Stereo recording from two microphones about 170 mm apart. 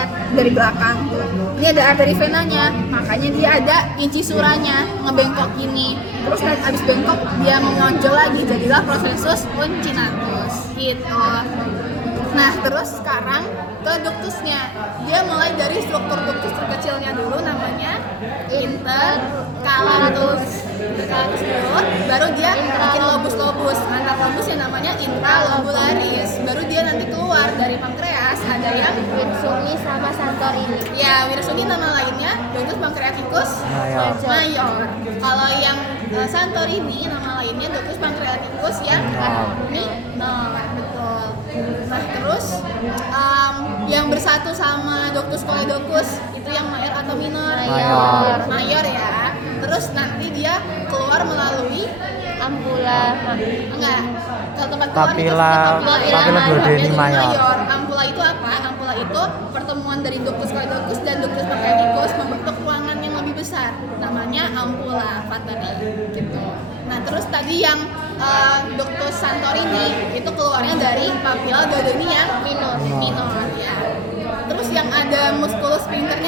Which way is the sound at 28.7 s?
20° right (ahead or behind).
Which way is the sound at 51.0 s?
25° right (ahead or behind).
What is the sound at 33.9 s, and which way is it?
A woman's voice, 20° right (ahead or behind).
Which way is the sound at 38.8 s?
20° right (ahead or behind).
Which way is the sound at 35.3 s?
90° right.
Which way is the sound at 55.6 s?
25° right (ahead or behind).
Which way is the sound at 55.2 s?
15° right (ahead or behind).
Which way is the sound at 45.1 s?
90° right.